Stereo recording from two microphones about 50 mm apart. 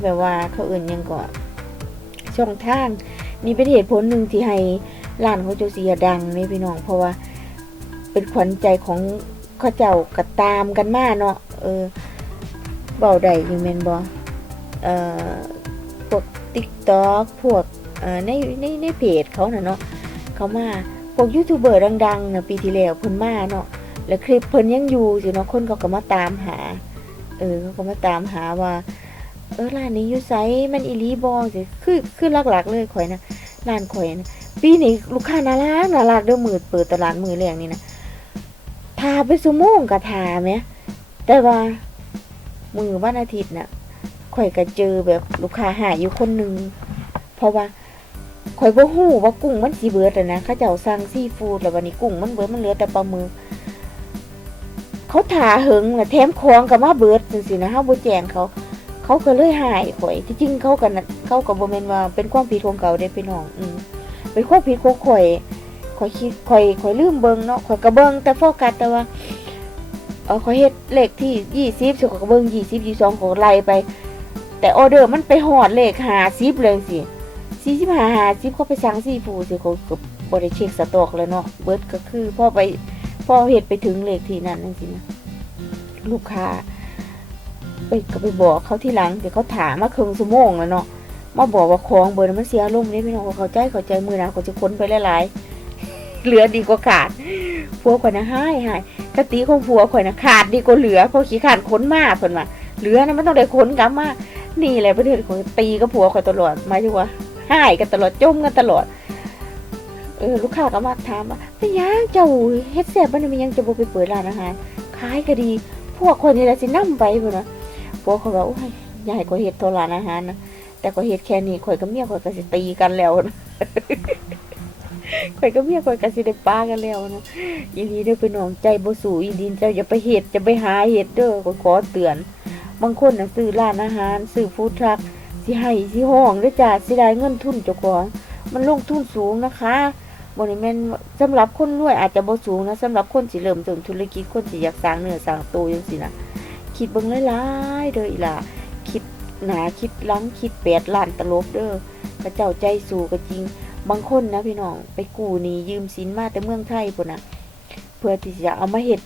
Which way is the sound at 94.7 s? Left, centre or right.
Centre.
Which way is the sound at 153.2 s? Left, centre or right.
Centre.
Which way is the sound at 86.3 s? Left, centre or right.
Centre.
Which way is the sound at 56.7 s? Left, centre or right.
Centre.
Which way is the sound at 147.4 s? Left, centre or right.
Centre.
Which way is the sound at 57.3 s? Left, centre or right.
Centre.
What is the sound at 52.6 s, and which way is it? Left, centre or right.
Speech, right.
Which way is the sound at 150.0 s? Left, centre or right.
Centre.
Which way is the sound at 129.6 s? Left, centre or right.
Centre.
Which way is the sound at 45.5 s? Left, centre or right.
Centre.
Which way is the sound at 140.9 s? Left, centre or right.
Centre.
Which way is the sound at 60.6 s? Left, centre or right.
Centre.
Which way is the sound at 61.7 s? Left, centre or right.
Centre.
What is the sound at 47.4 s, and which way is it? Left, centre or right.
Speech, centre.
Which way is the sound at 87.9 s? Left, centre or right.
Centre.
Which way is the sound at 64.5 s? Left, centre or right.
Right.